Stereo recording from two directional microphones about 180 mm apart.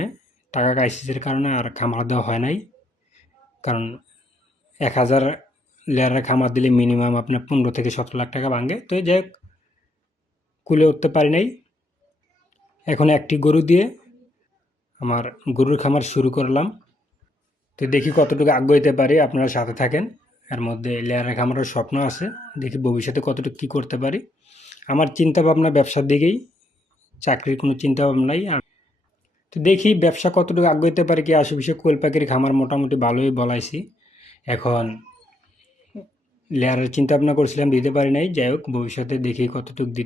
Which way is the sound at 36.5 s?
40° left (ahead or behind).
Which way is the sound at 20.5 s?
40° left (ahead or behind).